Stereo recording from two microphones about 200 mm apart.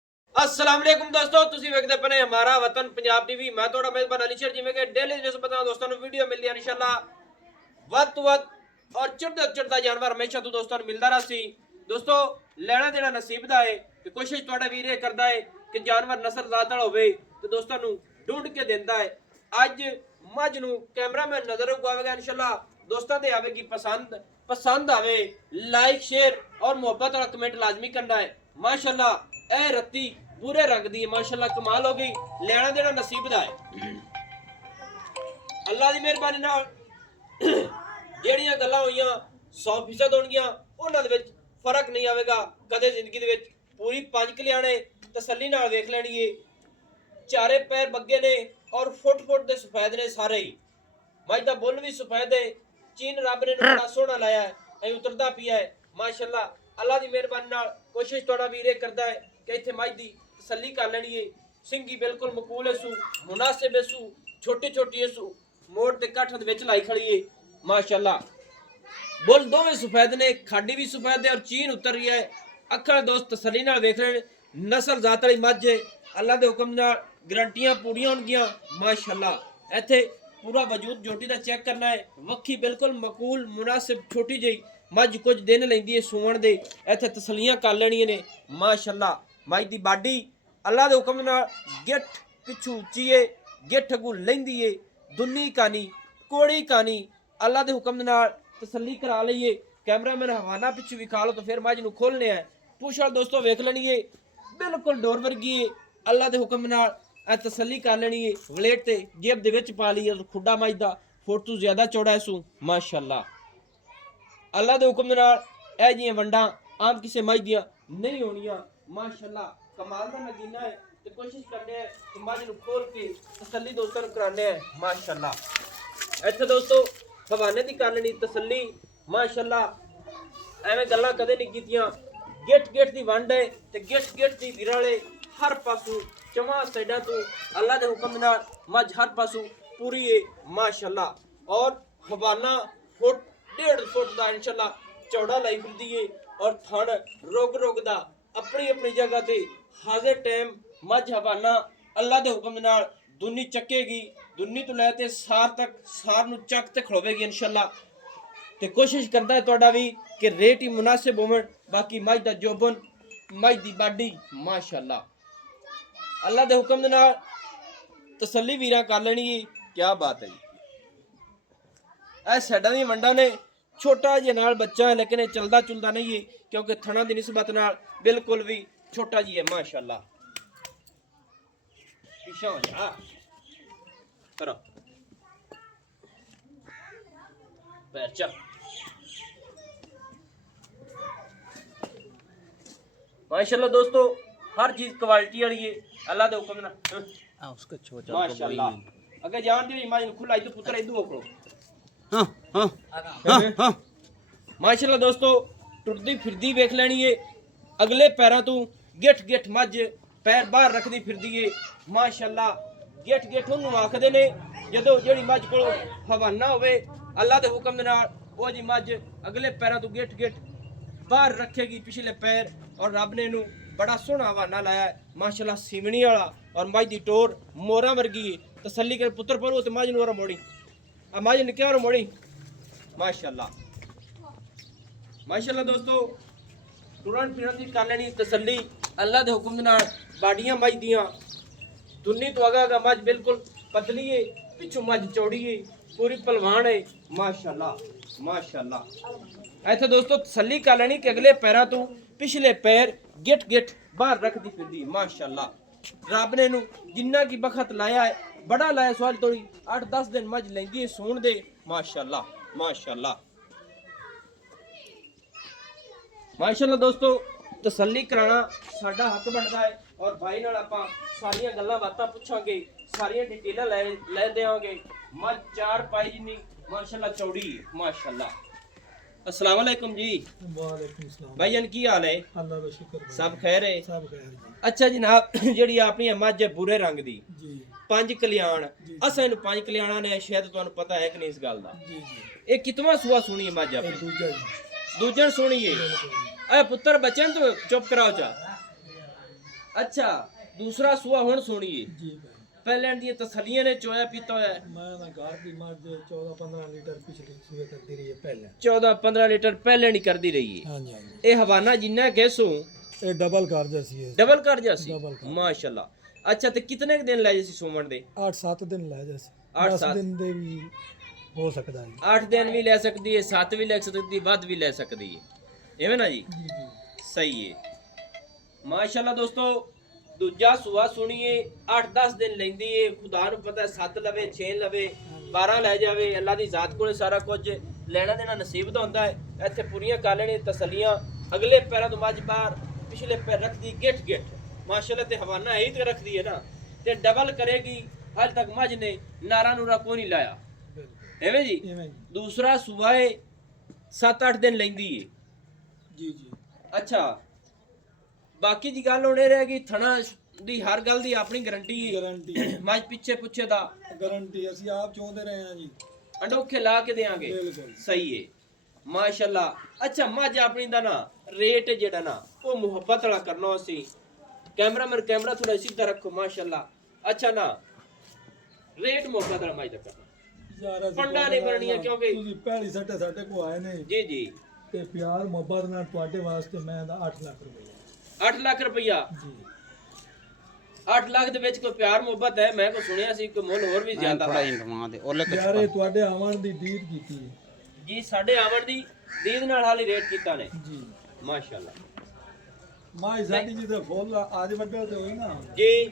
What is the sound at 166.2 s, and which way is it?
A man's voice, 45° left (ahead or behind).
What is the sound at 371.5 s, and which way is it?
Speech, 30° right (ahead or behind).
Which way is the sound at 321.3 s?
45° right (ahead or behind).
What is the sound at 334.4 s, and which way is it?
A man's voice, 40° right (ahead or behind).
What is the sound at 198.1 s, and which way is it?
A man's voice, 25° right (ahead or behind).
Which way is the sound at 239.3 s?
55° right (ahead or behind).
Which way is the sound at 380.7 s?
55° right (ahead or behind).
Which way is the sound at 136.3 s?
20° right (ahead or behind).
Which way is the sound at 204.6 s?
40° right (ahead or behind).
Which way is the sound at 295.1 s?
60° right (ahead or behind).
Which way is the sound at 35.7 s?
35° left (ahead or behind).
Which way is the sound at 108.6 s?
45° left (ahead or behind).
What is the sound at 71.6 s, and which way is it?
A man's voice, 60° left (ahead or behind).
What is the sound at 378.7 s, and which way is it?
A man's voice, 45° right (ahead or behind).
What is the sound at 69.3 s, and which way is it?
A man's voice, 45° left (ahead or behind).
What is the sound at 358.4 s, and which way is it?
Speech, 60° right (ahead or behind).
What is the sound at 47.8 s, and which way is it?
A man's voice, 35° left (ahead or behind).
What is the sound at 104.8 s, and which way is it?
A man's voice, 15° left (ahead or behind).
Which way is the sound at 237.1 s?
60° right (ahead or behind).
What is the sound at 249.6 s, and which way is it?
Speech, 55° right (ahead or behind).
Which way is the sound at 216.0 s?
50° right (ahead or behind).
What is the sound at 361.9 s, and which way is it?
Speech, 35° right (ahead or behind).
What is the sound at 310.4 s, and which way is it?
Speech, 50° right (ahead or behind).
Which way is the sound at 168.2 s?
40° left (ahead or behind).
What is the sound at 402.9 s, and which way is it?
A man's voice, 65° right (ahead or behind).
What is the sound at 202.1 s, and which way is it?
A man's voice, 5° right (ahead or behind).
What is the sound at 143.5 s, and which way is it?
A man's voice, 25° left (ahead or behind).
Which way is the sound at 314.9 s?
40° right (ahead or behind).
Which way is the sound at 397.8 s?
45° right (ahead or behind).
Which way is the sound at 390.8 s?
50° right (ahead or behind).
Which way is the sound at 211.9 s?
45° right (ahead or behind).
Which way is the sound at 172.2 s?
15° right (ahead or behind).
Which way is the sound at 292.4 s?
50° right (ahead or behind).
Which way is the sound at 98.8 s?
25° right (ahead or behind).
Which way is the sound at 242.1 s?
50° right (ahead or behind).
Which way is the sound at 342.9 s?
35° right (ahead or behind).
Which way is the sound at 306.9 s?
60° right (ahead or behind).